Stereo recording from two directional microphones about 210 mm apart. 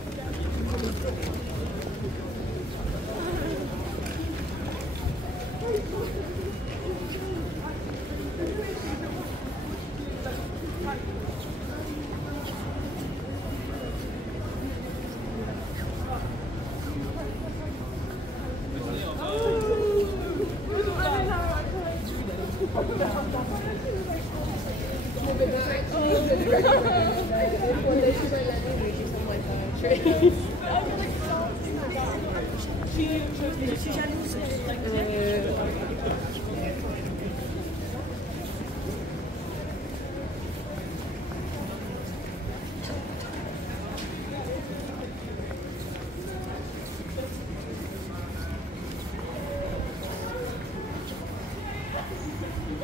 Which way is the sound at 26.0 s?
45° left (ahead or behind).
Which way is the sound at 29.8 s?
35° left (ahead or behind).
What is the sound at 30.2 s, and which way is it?
Chatter, 25° left (ahead or behind).